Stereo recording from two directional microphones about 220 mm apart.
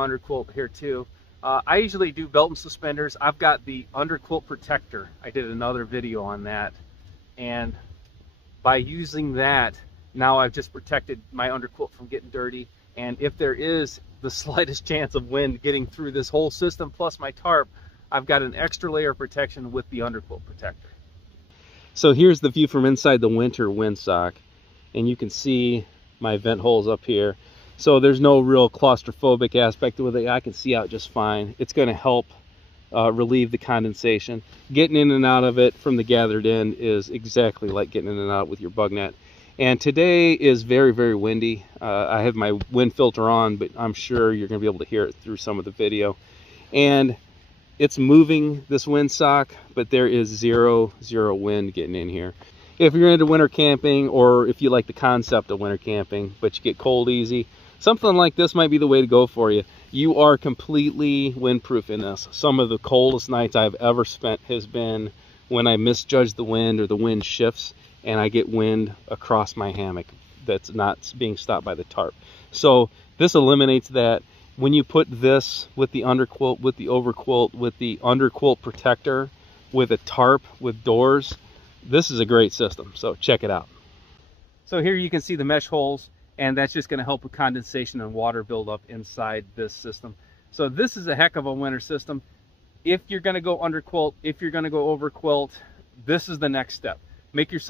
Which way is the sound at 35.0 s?
25° left (ahead or behind).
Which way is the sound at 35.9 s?
Centre (ahead or behind).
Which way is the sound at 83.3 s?
20° left (ahead or behind).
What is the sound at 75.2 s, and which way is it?
Speech, 5° right (ahead or behind).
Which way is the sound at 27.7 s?
Centre (ahead or behind).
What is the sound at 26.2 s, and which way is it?
Speech, 20° left (ahead or behind).